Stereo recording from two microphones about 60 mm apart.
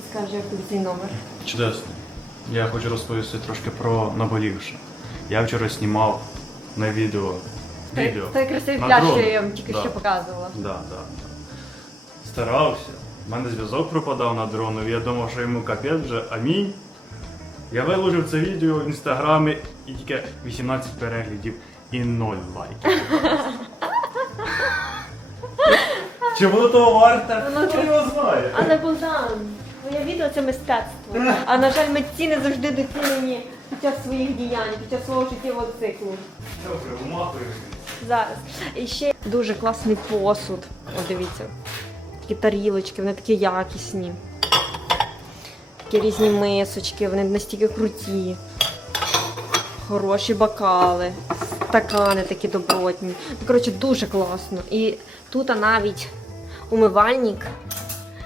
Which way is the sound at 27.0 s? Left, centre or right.
Centre.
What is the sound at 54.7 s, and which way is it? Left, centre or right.
A woman's voice, centre.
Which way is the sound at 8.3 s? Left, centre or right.
Centre.